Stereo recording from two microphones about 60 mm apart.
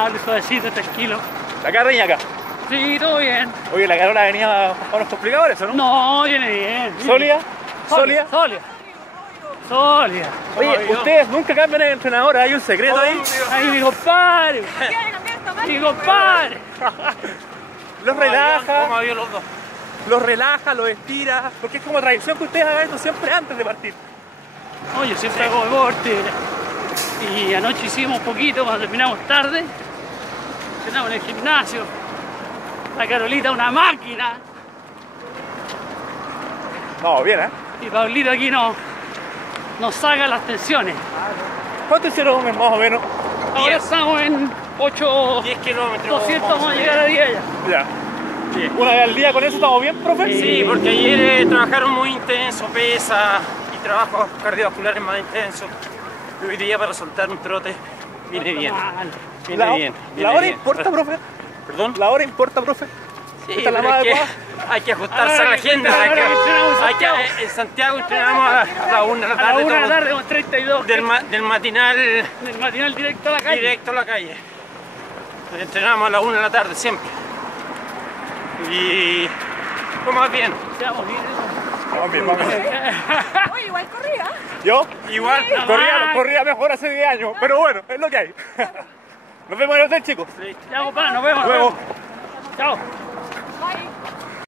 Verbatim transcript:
Suavecito, tranquilo. ¿La agarra, Ñaca? Sí, todo bien. Oye, la Carola venía a unos complicadores, ¿o no? No, viene bien. ¿Sólida? ¿Sólida? Sólida. Sólida. Oye, ustedes nunca cambian de entrenador, hay un secreto oh, ahí. Ahí, mi compadre. Mi compadre. Los relaja. ¿Cómo había los dos? Los relaja, los estira, porque es como tradición que ustedes hagan esto siempre antes de partir. Oye, siempre sí. hago deporte. Y anoche hicimos poquito cuando terminamos tarde. Entrenamos en el gimnasio. La Carolita una máquina. No, bien, ¿eh? Y Pablito aquí no nos saca las tensiones. ¿Cuánto hicieron más o menos? Ahora diez. Estamos en ocho, diez kilómetros. doscientos vamos a llegar a diez ya. Ya. Sí. ¿Una vez al día con eso estamos bien, profe? Sí, sí, porque ayer eh, trabajaron muy intenso, pesa y trabajos cardiovasculares más intensos. Y hoy día para soltar un trote viene bien. Viene la, bien. Viene ¿La hora bien. importa, profe? ¿Perdón? ¿La hora importa, profe? Sí, ¿Está la más que hay que ajustarse a la agenda. Hay que, hay que, en Santiago entrenamos a, a la una de la tarde. A la una de la tarde con treinta y dos. Del, ma, del matinal. Del matinal directo a la calle. Directo a la calle. Entrenamos a la una de la tarde siempre. Y vamos bien. Vamos bien. Vamos bien, vamos bien. Oye, igual corría. ¿Yo? Igual. Sí. Corría, corría mejor hace diez años, pero bueno, es lo que hay. Nos vemos en el hotel, chicos. Sí. Ya, compadre, nos vemos. Nos vemos. Chao. Bye.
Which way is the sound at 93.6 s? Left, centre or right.
Left.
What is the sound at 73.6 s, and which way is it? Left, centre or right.
Speech, centre.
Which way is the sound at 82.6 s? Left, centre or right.
Left.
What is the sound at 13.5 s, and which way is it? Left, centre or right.
Speech, left.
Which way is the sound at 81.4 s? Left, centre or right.
Right.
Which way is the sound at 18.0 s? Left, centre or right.
Right.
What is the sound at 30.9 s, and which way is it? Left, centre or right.
Speech, centre.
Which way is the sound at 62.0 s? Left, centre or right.
Right.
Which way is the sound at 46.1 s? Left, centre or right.
Left.